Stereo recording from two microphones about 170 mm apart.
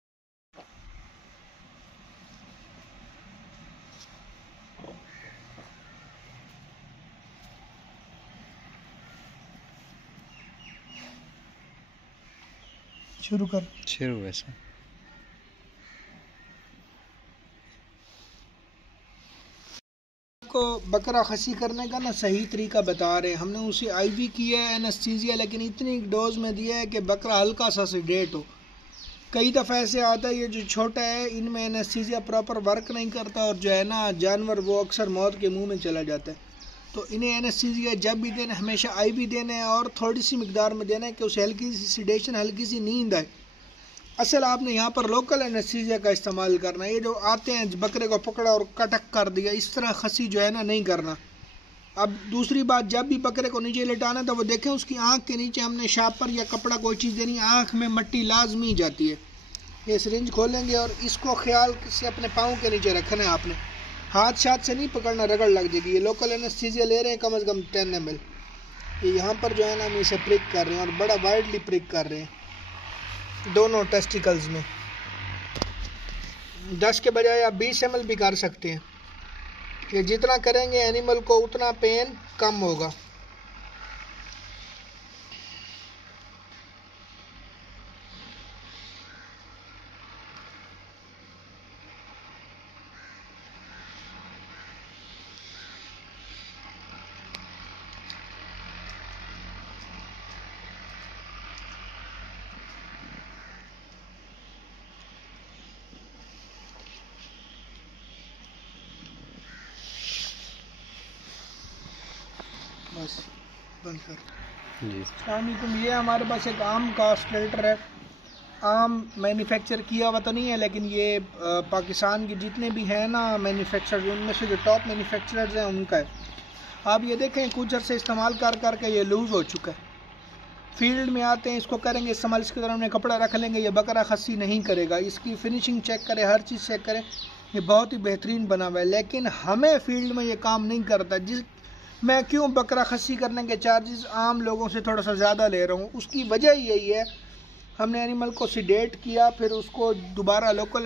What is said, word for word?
शुरू कर। शुरू वैसा को बकरा खसी करने का ना सही तरीका बता रहे हैं। हमने उसे आईवी किया है एनेस्थीसिया, लेकिन इतनी डोज में दिया है कि बकरा हल्का सा सेडेट हो। कई दफ़ा ऐसे आता है ये जो छोटा है इनमें एनेस्थीसिया प्रॉपर वर्क नहीं करता और जो है ना जानवर वो अक्सर मौत के मुंह में चला जाता है। तो इन्हें एनेस्थीसिया जब भी देना हमेशा आईवी देना है और थोड़ी सी मिकदार में देना है कि उसे हल्की सी सिडेशन हल्की सी नींद आए। असल आपने यहाँ पर लोकल एनेस्थीसिया का इस्तेमाल करना है। ये जो आते हैं बकरे को पकड़ा और कटक कर दिया, इस तरह खसी जो है ना नहीं करना। अब दूसरी बात, जब भी बकरे को नीचे लेटाना तो वो देखें उसकी आँख के नीचे हमने शापर या कपड़ा कोई चीज़ देनी, आँख में मट्टी लाजमी जाती है। ये सिरिंज खोलेंगे और इसको ख्याल से अपने पाँव के नीचे रखना है। आपने हाथ शाथ से नहीं पकड़ना, रगड़ लग जाएगी। ये लोकल एनेस्थीसिया ले रहे हैं कम अज़ कम टेन एम एल। ये यहाँ पर जो है ना हम इसे प्रिक कर रहे हैं और बड़ा वाइडली प्रिक कर रहे हैं दोनों टेस्टिकल्स में। दस के बजाय आप बीस एम एल भी कर सकते हैं। ये जितना करेंगे एनिमल को उतना पेन कम होगा। बस बंद कर जी। अस्सलामुअलैकुम। ये हमारे पास एक आम का स्केल्टर है। आम मैन्युफैक्चर किया हुआ तो नहीं है, लेकिन ये पाकिस्तान के जितने भी हैं ना मैन्युफैक्चरर, उनमें से जो टॉप मैन्युफैक्चरर्स हैं उनका है। आप ये देखें कुछ अर्से इस्तेमाल कर करके ये लूज़ हो चुका है। फील्ड में आते हैं इसको करेंगे इस्तेमाल, इसके तरह हमने कपड़ा रख लेंगे, ये बकरा खसी नहीं करेगा। इसकी फिनिशिंग चेक करें, हर चीज़ चेक करें, ये बहुत ही बेहतरीन बना हुआ है। लेकिन हमें फील्ड में ये काम नहीं करता। जिस मैं क्यों बकरा खसी करने के चार्जेस आम लोगों से थोड़ा सा ज़्यादा ले रहा हूँ, उसकी वजह यही है हमने एनिमल को सिडेट किया, फिर उसको दोबारा लोकल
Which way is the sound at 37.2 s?
15° left (ahead or behind).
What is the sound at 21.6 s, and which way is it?
A man's voice, 20° left (ahead or behind).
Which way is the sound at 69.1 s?
15° left (ahead or behind).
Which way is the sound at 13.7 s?
5° left (ahead or behind).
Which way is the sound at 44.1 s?
15° left (ahead or behind).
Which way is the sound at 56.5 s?
35° left (ahead or behind).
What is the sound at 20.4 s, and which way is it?
Speech, 25° left (ahead or behind).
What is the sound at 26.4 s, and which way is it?
A man's voice, 25° left (ahead or behind).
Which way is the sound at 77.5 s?
20° left (ahead or behind).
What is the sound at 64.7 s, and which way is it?
Speech, 20° left (ahead or behind).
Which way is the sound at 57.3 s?
50° left (ahead or behind).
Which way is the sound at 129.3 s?
20° left (ahead or behind).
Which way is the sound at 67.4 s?
40° left (ahead or behind).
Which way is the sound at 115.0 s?
15° left (ahead or behind).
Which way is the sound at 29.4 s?
20° left (ahead or behind).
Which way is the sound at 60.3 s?
30° left (ahead or behind).